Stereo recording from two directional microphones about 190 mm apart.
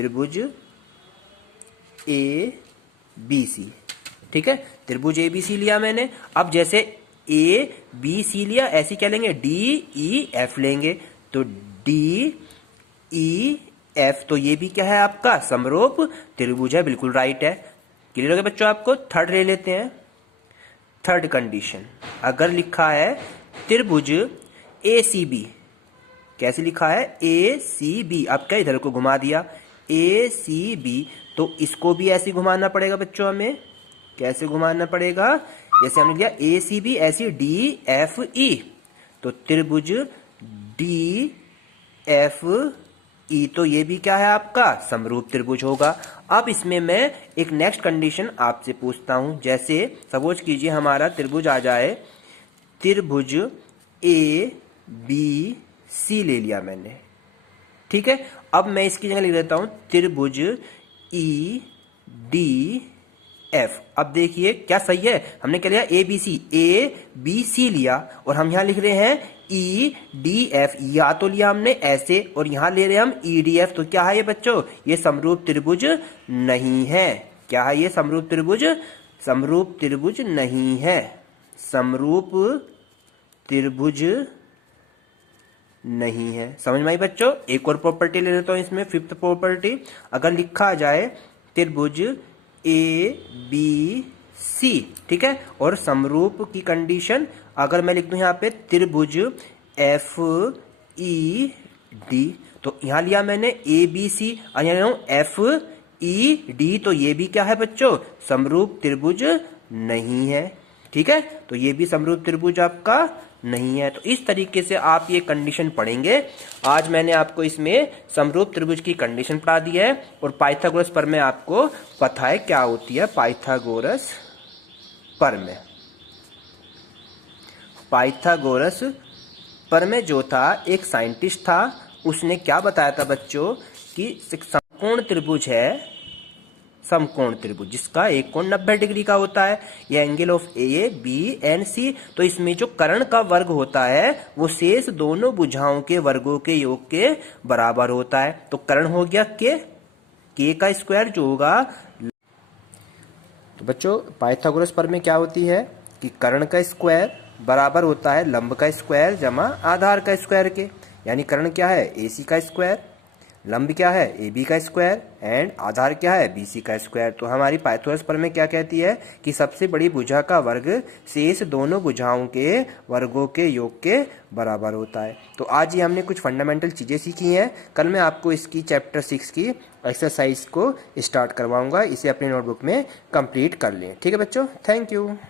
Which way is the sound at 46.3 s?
10° left (ahead or behind).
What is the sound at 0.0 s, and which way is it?
A woman's voice, 15° left (ahead or behind).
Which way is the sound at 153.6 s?
25° left (ahead or behind).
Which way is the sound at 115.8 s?
15° left (ahead or behind).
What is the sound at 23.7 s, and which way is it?
A man's voice, 10° left (ahead or behind).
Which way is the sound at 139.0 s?
10° left (ahead or behind).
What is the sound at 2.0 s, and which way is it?
A woman's voice, 20° left (ahead or behind).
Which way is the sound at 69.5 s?
15° left (ahead or behind).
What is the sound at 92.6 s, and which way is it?
Speech, 15° left (ahead or behind).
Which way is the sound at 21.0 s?
15° left (ahead or behind).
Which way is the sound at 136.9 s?
5° left (ahead or behind).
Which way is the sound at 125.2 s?
15° left (ahead or behind).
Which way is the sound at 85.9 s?
15° left (ahead or behind).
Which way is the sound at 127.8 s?
15° left (ahead or behind).